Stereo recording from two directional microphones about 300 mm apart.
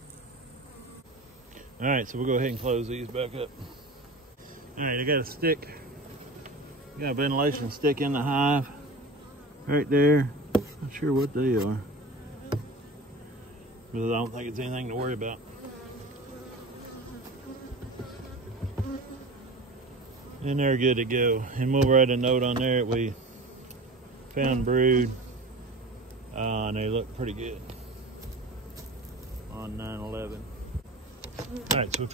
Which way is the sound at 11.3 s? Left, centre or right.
Right.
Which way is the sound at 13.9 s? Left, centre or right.
Right.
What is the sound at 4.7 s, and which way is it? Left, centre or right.
Speech, right.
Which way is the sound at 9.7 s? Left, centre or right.
Right.